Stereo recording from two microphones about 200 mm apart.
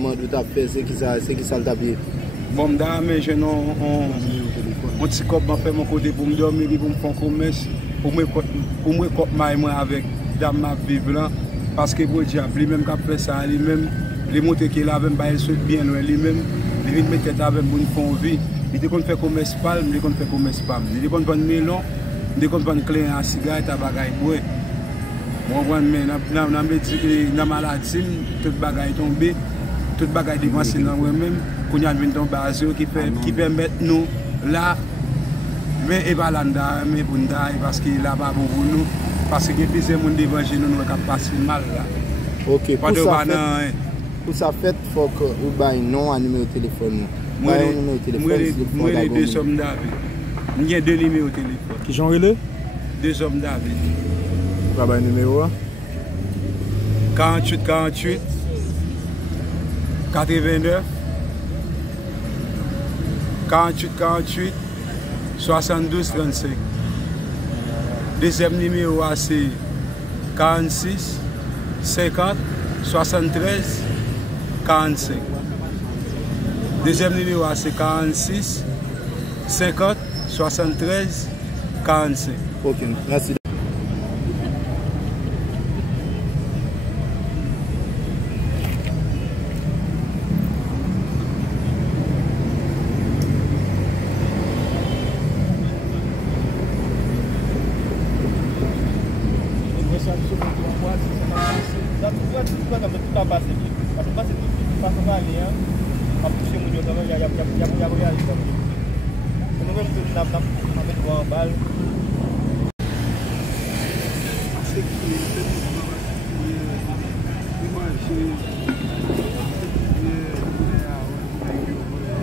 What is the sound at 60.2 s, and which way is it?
A man's voice, centre (ahead or behind).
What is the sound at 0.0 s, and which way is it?
Speech, 20° left (ahead or behind).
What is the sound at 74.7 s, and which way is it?
Speech, centre (ahead or behind).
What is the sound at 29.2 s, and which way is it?
A man's voice, centre (ahead or behind).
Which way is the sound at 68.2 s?
Centre (ahead or behind).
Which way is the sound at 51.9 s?
30° left (ahead or behind).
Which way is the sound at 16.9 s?
5° left (ahead or behind).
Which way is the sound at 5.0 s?
Centre (ahead or behind).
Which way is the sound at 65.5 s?
Centre (ahead or behind).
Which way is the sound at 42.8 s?
Centre (ahead or behind).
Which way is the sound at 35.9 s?
Centre (ahead or behind).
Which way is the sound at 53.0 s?
Centre (ahead or behind).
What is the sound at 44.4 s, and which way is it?
Speech, 15° left (ahead or behind).